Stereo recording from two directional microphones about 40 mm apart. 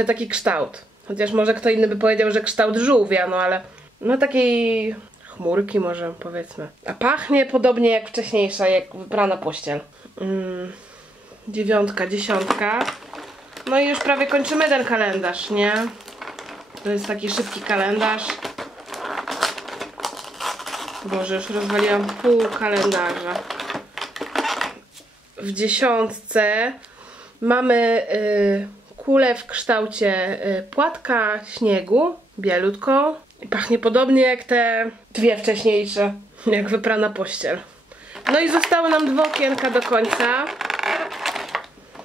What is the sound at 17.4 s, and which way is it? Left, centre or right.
Speech, centre.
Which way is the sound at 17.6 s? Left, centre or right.
Right.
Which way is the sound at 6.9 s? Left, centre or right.
Right.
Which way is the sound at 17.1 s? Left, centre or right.
Right.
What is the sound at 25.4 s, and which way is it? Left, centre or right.
Speech, right.